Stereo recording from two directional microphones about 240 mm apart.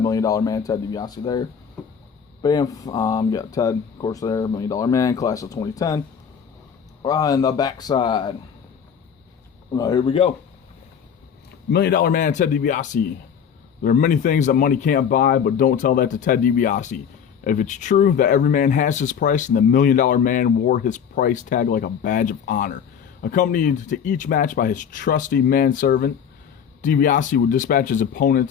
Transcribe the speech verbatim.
Million Dollar Man, Ted DiBiase there. Bam, um, got Ted, of course, there. Million Dollar Man, class of twenty ten. Right on the backside. Right, here we go. Million Dollar Man, Ted DiBiase. There are many things that money can't buy, but don't tell that to Ted DiBiase. If it's true that every man has his price, and the Million Dollar Man wore his price tag like a badge of honor. Accompanied to each match by his trusty manservant, DiBiase would dispatch his opponents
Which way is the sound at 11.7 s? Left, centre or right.
Left.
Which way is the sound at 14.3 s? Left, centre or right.
Left.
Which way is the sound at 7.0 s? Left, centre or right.
Centre.